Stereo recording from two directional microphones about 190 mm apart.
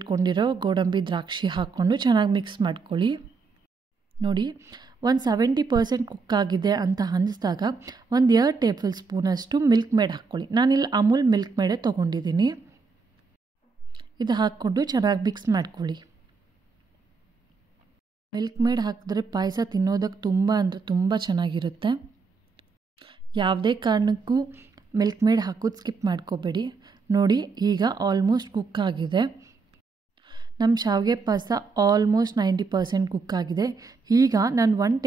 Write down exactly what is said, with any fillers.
ಇಟ್ಕೊಂಡಿರೋ ಗೋಡಂಬಿ ದ್ರಾಕ್ಷಿ ಹಾಕ್ಕೊಂಡು ಚೆನ್ನಾಗಿ ಮಿಕ್ಸ್ ಮಾಡ್ಕೊಳ್ಳಿ. ನೋಡಿ ಒಂದು ಸೆವೆಂಟಿ ಪರ್ಸೆಂಟ್ ಕುಕ್ ಆಗಿದೆ ಅಂತ ಅನ್ನಿಸಿದಾಗ ಒಂದು ಎರಡು ಟೇಬಲ್ ಸ್ಪೂನಷ್ಟು ಮಿಲ್ಕ್ ಮೇಡ್ ಹಾಕ್ಕೊಳ್ಳಿ. ನಾನಿಲ್ಲಿ ಅಮೂಲ್ ಮಿಲ್ಕ್ ಮೇಡೇ ತೊಗೊಂಡಿದ್ದೀನಿ. ಇದು ಹಾಕ್ಕೊಂಡು ಚೆನ್ನಾಗಿ ಮಿಕ್ಸ್ ಮಾಡ್ಕೊಳ್ಳಿ. ಮಿಲ್ಕ್ ಮೇಡ್ ಹಾಕಿದ್ರೆ ಪಾಯಸ ತಿನ್ನೋದಕ್ಕೆ ತುಂಬ ಅಂದರೆ ತುಂಬ ಚೆನ್ನಾಗಿರುತ್ತೆ. ಯಾವುದೇ ಕಾರಣಕ್ಕೂ ಮಿಲ್ಕ್ ಮೇಡ್ ಹಾಕೋದು ಸ್ಕಿಪ್ ಮಾಡ್ಕೋಬೇಡಿ. ನೋಡಿ ಈಗ ಆಲ್ಮೋಸ್ಟ್ ಕುಕ್ ಆಗಿದೆ. ನಮ್ಮ ಶಾವಿಗೆ ಪಾಯಸ ಆಲ್ಮೋಸ್ಟ್ ನೈಂಟಿ ಪರ್ಸೆಂಟ್ ಕುಕ್ ಆಗಿದೆ. ಈಗ ನಾನು ಒನ್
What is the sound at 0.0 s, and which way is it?
A woman's voice, 25° right (ahead or behind).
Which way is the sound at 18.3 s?
20° right (ahead or behind).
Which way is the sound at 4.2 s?
25° right (ahead or behind).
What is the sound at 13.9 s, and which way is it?
A woman's voice, 25° right (ahead or behind).